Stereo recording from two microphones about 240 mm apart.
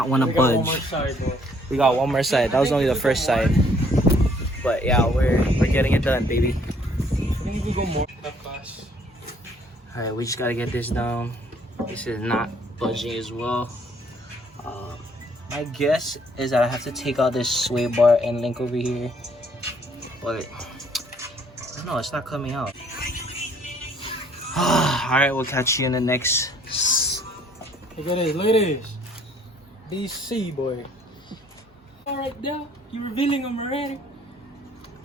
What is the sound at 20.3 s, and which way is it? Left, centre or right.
Tick-tock, centre.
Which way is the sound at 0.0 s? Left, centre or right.
Centre.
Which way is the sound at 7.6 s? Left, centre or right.
Right.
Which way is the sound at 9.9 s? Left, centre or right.
Centre.